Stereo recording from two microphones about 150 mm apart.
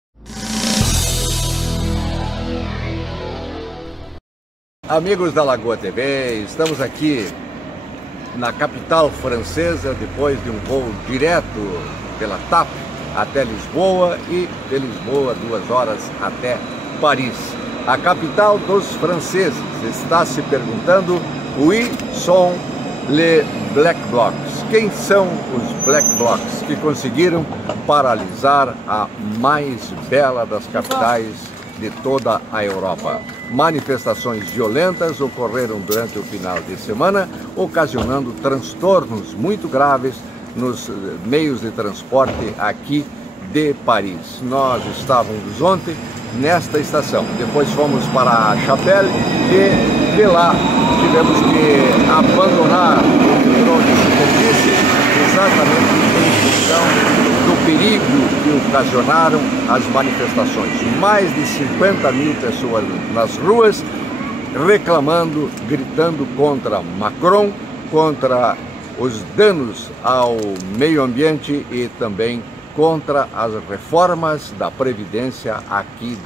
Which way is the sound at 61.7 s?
15° left (ahead or behind).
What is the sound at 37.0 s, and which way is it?
Speech, 15° left (ahead or behind).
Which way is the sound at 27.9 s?
15° left (ahead or behind).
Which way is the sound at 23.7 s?
15° left (ahead or behind).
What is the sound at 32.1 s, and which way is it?
Speech, 10° left (ahead or behind).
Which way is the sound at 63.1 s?
15° left (ahead or behind).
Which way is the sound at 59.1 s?
15° left (ahead or behind).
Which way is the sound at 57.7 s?
15° left (ahead or behind).